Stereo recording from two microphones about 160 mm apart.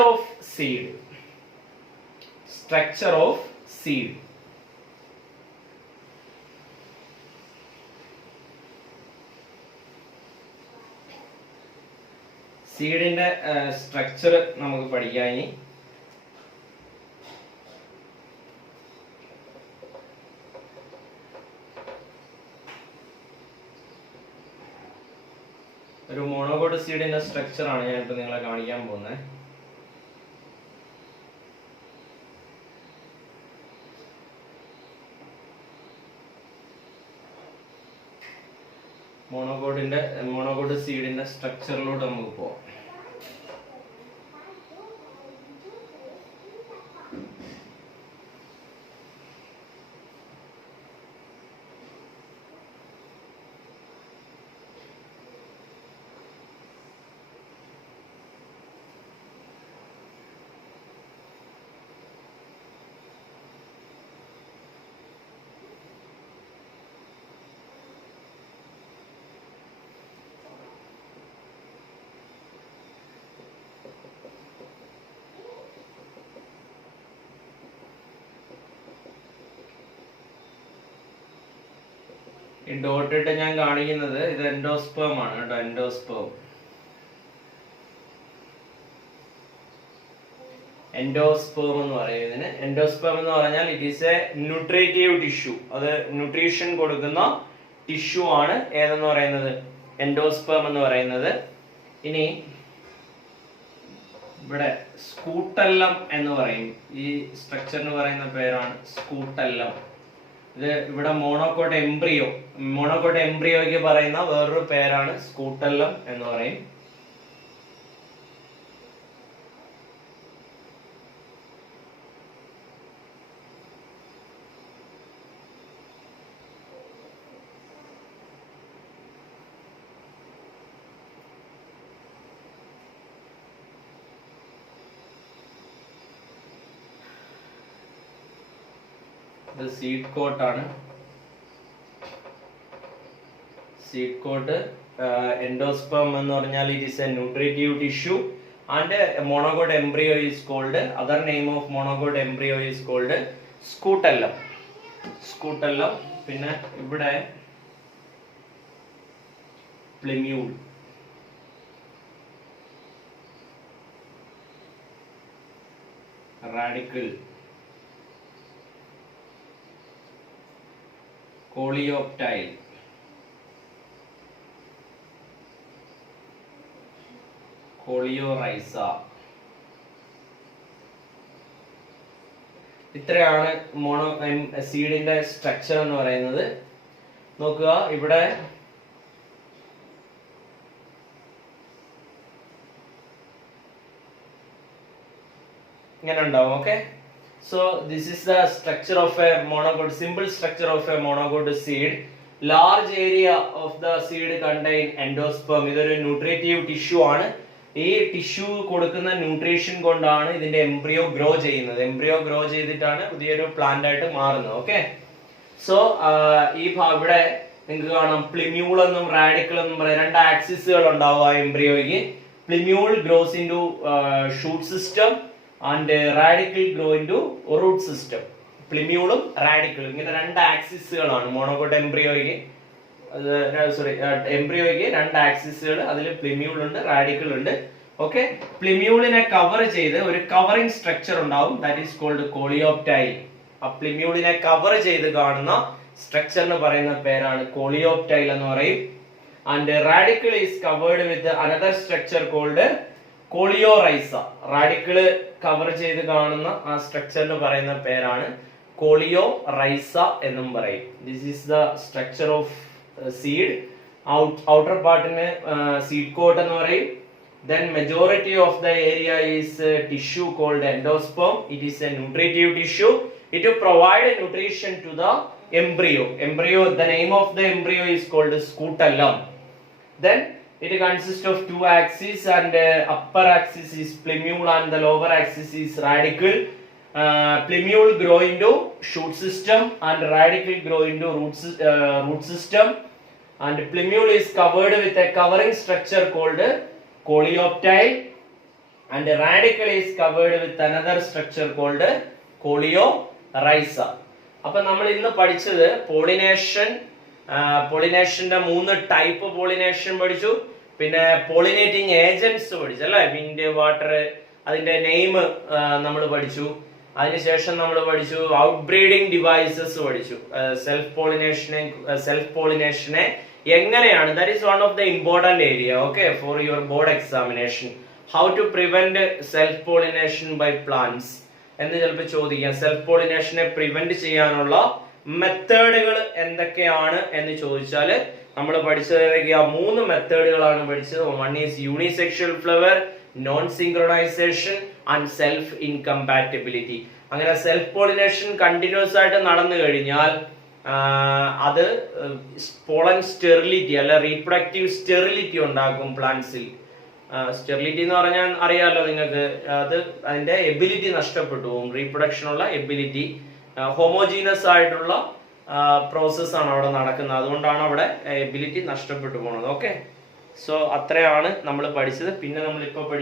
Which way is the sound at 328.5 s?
10° left (ahead or behind).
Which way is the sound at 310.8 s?
15° left (ahead or behind).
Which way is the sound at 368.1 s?
5° left (ahead or behind).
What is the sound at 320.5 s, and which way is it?
Speech, 15° left (ahead or behind).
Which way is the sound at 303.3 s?
15° left (ahead or behind).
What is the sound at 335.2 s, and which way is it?
A man's voice, 20° left (ahead or behind).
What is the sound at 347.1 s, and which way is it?
A man's voice, 15° left (ahead or behind).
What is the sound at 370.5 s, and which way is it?
Speech, centre (ahead or behind).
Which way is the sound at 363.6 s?
10° left (ahead or behind).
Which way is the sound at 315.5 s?
20° left (ahead or behind).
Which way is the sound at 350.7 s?
15° left (ahead or behind).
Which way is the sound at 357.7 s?
10° left (ahead or behind).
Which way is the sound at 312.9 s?
10° left (ahead or behind).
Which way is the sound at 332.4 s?
15° left (ahead or behind).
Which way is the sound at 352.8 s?
10° left (ahead or behind).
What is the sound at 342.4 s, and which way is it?
A man's voice, 10° left (ahead or behind).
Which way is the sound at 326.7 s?
20° left (ahead or behind).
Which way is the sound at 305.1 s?
20° left (ahead or behind).